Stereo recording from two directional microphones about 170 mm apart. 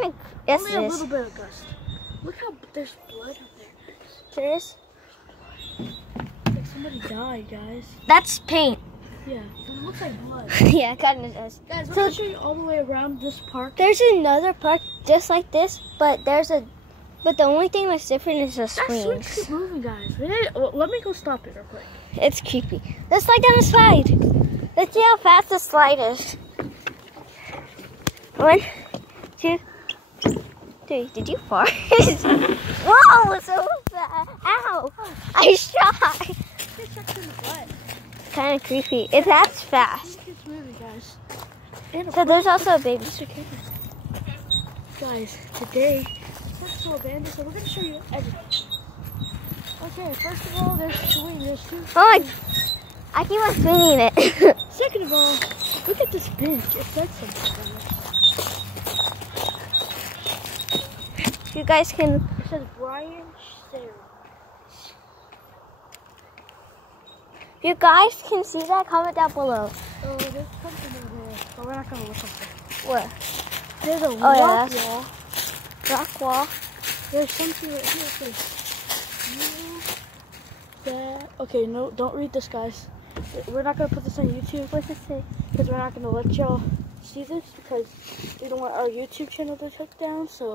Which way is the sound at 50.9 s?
40° right (ahead or behind).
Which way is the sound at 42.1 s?
10° right (ahead or behind).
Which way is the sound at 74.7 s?
40° left (ahead or behind).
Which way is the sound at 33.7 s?
25° left (ahead or behind).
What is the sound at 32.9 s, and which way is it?
Speech, 5° right (ahead or behind).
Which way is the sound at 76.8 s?
85° left.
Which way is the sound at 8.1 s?
Centre (ahead or behind).